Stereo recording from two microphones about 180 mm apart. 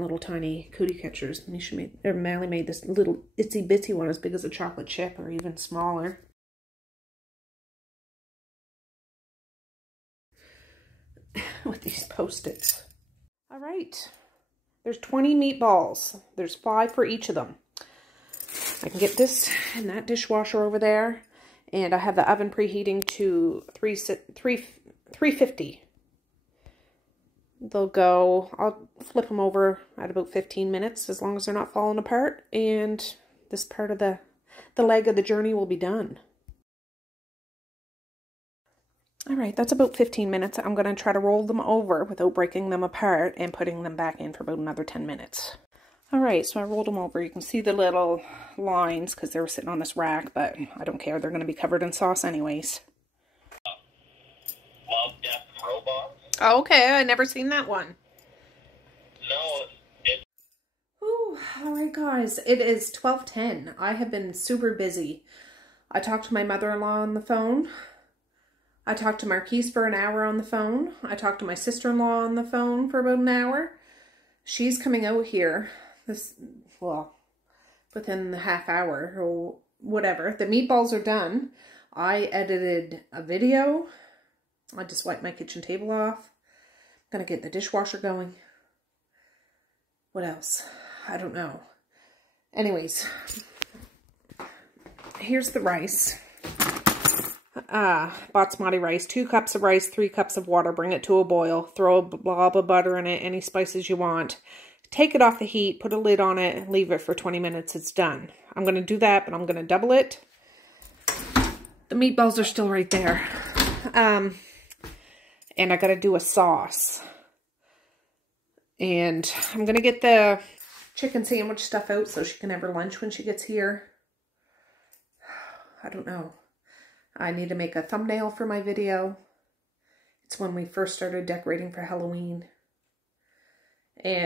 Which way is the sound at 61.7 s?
25° right (ahead or behind).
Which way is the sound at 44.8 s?
5° left (ahead or behind).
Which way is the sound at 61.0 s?
30° right (ahead or behind).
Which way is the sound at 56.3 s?
Centre (ahead or behind).